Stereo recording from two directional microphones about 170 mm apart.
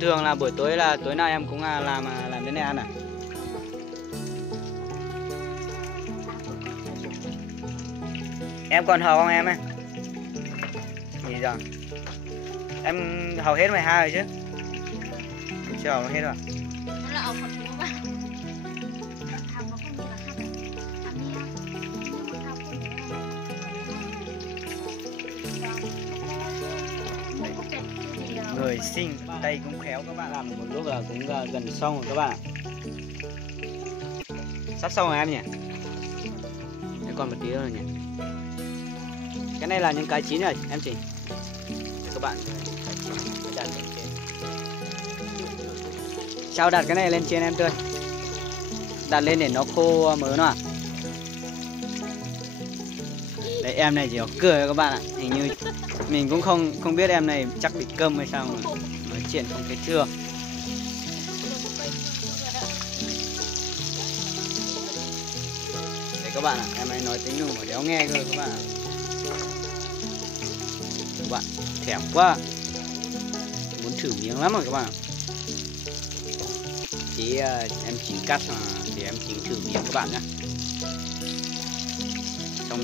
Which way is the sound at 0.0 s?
Centre (ahead or behind).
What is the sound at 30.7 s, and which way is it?
Speech, centre (ahead or behind).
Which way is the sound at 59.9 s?
5° right (ahead or behind).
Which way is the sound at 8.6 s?
15° right (ahead or behind).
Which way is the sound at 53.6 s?
10° right (ahead or behind).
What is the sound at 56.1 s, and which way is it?
Speech, 15° right (ahead or behind).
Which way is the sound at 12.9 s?
10° right (ahead or behind).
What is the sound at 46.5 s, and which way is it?
Speech, 5° left (ahead or behind).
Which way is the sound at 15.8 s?
15° right (ahead or behind).